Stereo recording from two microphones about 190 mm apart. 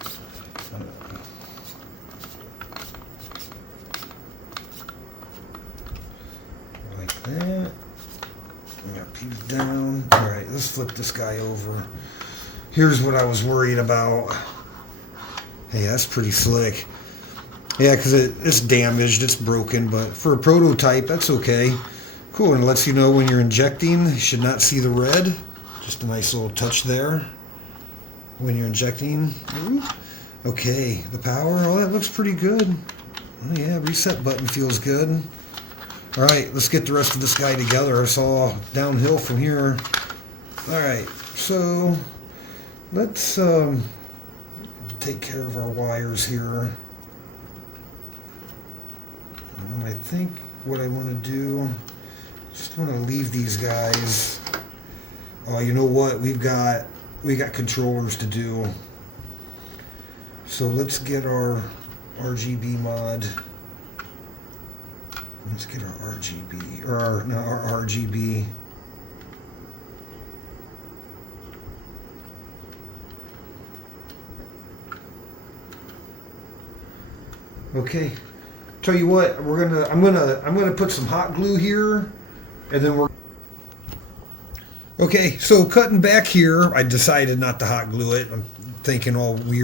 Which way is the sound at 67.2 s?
65° left (ahead or behind).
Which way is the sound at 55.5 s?
65° left (ahead or behind).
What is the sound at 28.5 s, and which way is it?
Speech, 45° left (ahead or behind).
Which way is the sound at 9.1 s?
65° left (ahead or behind).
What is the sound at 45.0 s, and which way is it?
Speech, 60° left (ahead or behind).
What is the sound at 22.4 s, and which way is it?
Speech, 60° left (ahead or behind).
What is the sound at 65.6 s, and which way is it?
Speech, 65° left (ahead or behind).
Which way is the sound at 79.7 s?
50° left (ahead or behind).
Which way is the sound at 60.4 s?
65° left (ahead or behind).